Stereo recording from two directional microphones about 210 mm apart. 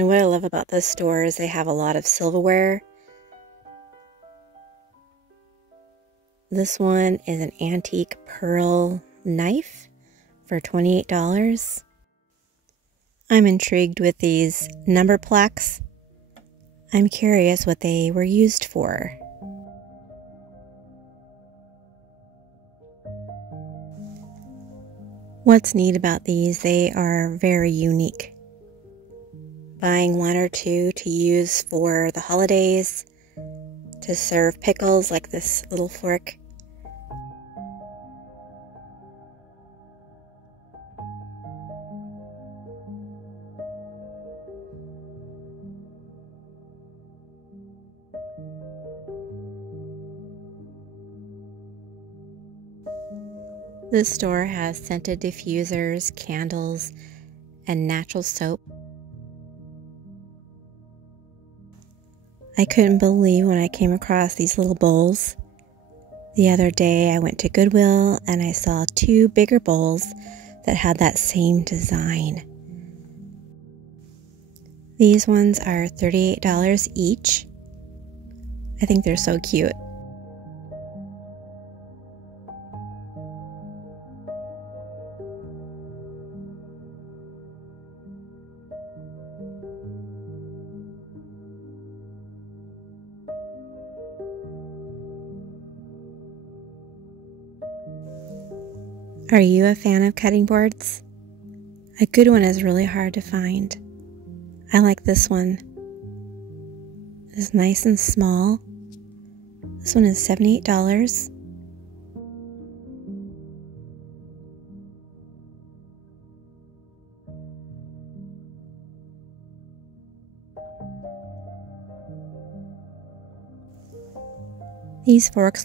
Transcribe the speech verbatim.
And what I love about this store is they have a lot of silverware. This one is an antique pearl knife for twenty-eight dollars. I'm intrigued with these number plaques. I'm curious what they were used for. What's neat about these, they are very unique. Buying one or two to use for the holidays, to serve pickles like this little fork. This store has scented diffusers, candles, and natural soap. I couldn't believe when I came across these little bowls. The other day I went to Goodwill and I saw two bigger bowls that had that same design. These ones are thirty-eight dollars each. I think they're so cute. Are you a fan of cutting boards? A good one is really hard to find. I like this one. It's nice and small. This one is seventy-eight dollars. These forks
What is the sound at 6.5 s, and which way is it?
Speech, 35° right (ahead or behind).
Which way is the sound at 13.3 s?
40° right (ahead or behind).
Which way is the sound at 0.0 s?
35° right (ahead or behind).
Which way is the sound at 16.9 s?
40° right (ahead or behind).